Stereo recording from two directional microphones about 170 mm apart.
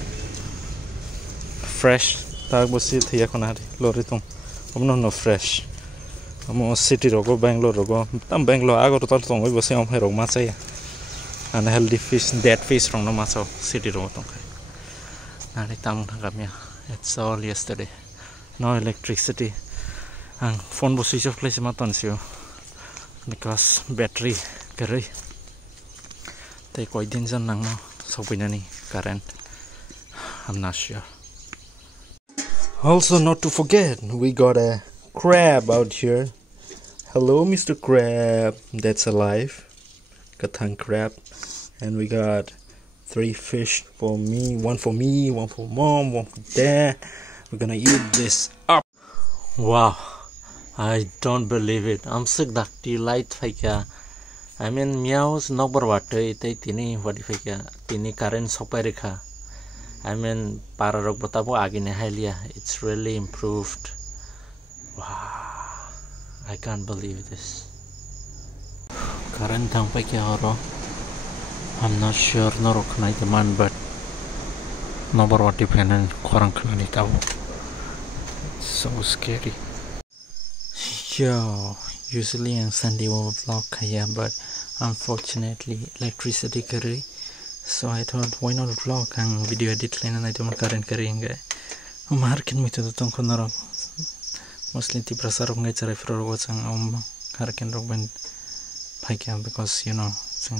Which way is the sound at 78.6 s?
30° left (ahead or behind).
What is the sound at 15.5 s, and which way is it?
Speech, centre (ahead or behind).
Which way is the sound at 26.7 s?
Centre (ahead or behind).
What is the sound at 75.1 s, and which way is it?
Speech, 40° left (ahead or behind).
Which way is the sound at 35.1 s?
10° right (ahead or behind).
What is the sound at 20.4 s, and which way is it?
Speech, 5° right (ahead or behind).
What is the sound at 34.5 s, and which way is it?
Speech, 20° right (ahead or behind).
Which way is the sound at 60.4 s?
Centre (ahead or behind).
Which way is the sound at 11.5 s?
Centre (ahead or behind).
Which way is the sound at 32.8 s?
Centre (ahead or behind).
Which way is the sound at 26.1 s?
20° right (ahead or behind).